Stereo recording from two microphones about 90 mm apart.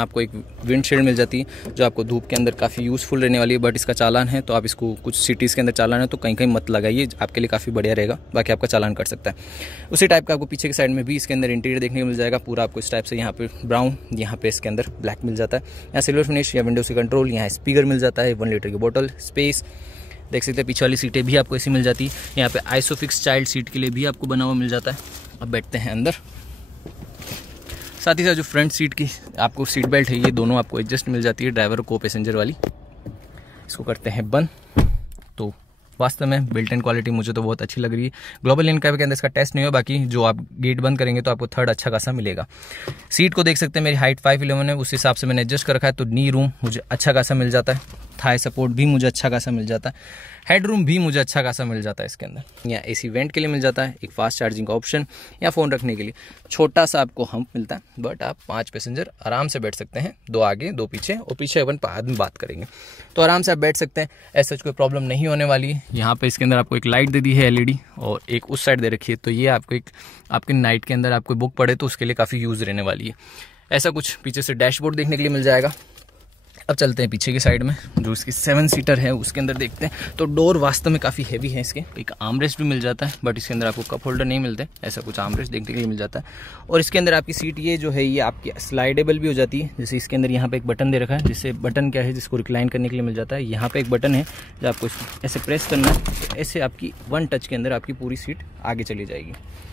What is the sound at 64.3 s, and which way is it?
Speech, 20° right (ahead or behind).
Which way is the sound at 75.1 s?
30° right (ahead or behind).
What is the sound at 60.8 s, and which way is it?
Speech, 20° right (ahead or behind).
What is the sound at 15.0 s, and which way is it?
Speech, 30° right (ahead or behind).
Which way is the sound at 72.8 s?
Centre (ahead or behind).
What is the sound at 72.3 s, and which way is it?
Speech, 35° right (ahead or behind).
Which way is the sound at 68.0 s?
15° right (ahead or behind).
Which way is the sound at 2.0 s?
10° right (ahead or behind).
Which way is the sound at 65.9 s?
30° left (ahead or behind).